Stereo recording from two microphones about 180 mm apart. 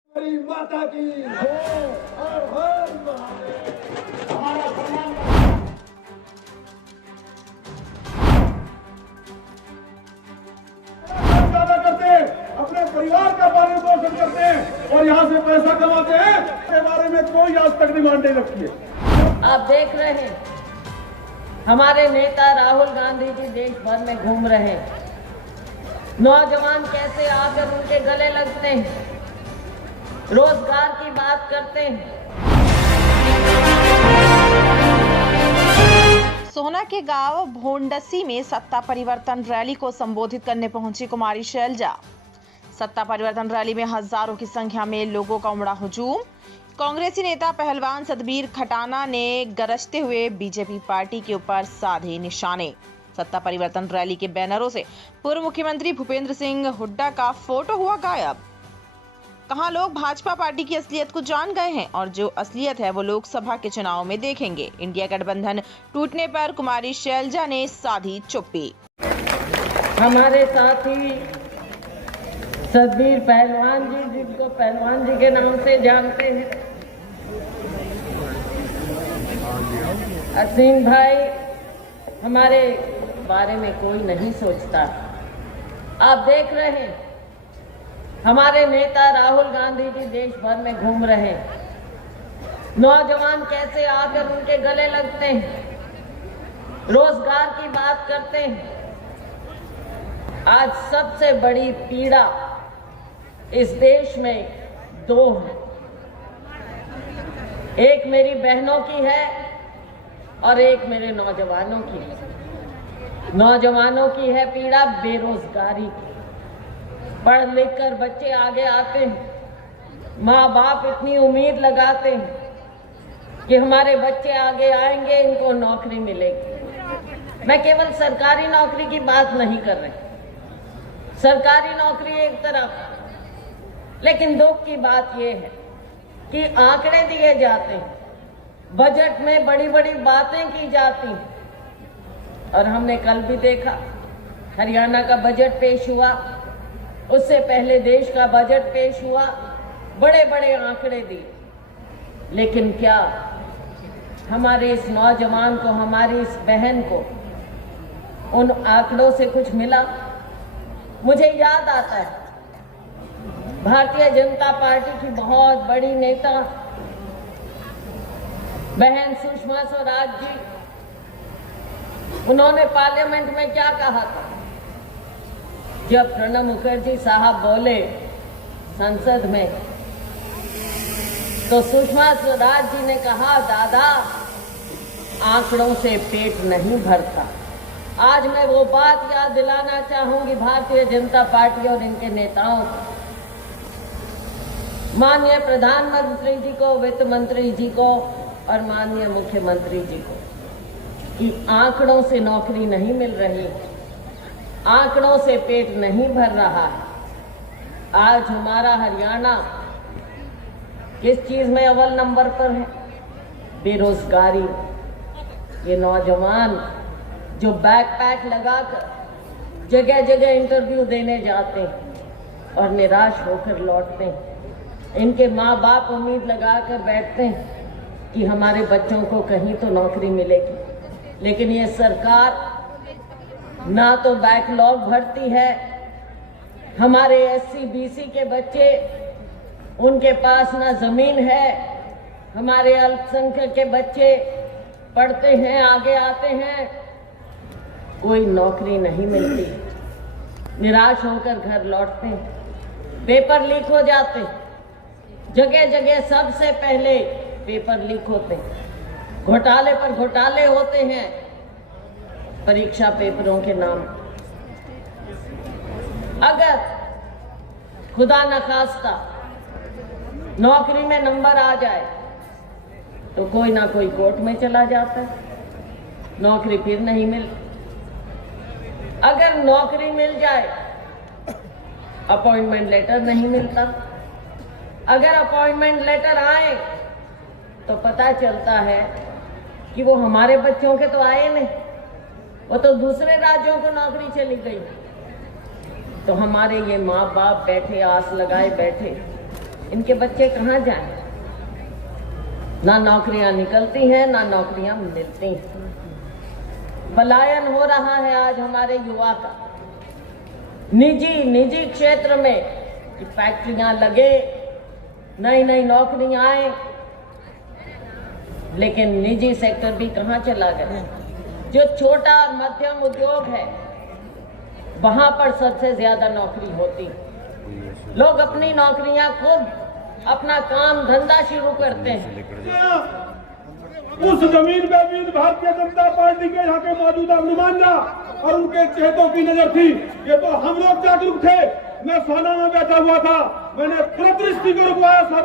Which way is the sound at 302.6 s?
75° left (ahead or behind).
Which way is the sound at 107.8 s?
80° left.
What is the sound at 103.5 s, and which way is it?
A woman's voice, 75° left (ahead or behind).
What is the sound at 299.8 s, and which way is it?
A woman's voice, 75° left (ahead or behind).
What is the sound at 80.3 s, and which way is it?
A woman's voice, 80° left.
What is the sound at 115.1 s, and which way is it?
A woman's voice, 75° left (ahead or behind).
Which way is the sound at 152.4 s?
85° left.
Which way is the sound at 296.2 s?
75° left (ahead or behind).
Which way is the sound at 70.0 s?
75° left (ahead or behind).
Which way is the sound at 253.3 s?
75° left (ahead or behind).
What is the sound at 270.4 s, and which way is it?
A man's voice, 80° left.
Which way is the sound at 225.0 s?
75° left (ahead or behind).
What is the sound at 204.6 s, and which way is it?
A woman's voice, 75° left (ahead or behind).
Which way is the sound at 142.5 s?
75° left (ahead or behind).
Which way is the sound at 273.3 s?
75° left (ahead or behind).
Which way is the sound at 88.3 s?
85° left.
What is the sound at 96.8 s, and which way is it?
A woman's voice, 80° left.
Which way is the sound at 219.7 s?
70° left (ahead or behind).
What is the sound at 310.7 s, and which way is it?
A woman's voice, 80° left.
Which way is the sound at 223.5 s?
85° left.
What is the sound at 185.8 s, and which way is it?
A woman's voice, 75° left (ahead or behind).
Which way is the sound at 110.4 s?
80° left.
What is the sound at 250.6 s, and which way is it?
A man's voice, 80° left.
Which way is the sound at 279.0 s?
75° left (ahead or behind).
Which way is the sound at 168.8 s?
75° left (ahead or behind).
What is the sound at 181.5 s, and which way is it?
A woman's voice, 75° left (ahead or behind).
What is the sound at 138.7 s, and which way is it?
A woman's voice, 75° left (ahead or behind).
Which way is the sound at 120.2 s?
80° left.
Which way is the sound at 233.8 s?
75° left (ahead or behind).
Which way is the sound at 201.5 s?
75° left (ahead or behind).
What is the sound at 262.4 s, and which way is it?
A woman's voice, 75° left (ahead or behind).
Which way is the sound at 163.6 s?
70° left (ahead or behind).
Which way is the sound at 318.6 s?
75° left (ahead or behind).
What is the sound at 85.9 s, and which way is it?
A woman's voice, 80° left.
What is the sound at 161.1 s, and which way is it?
A woman's voice, 70° left (ahead or behind).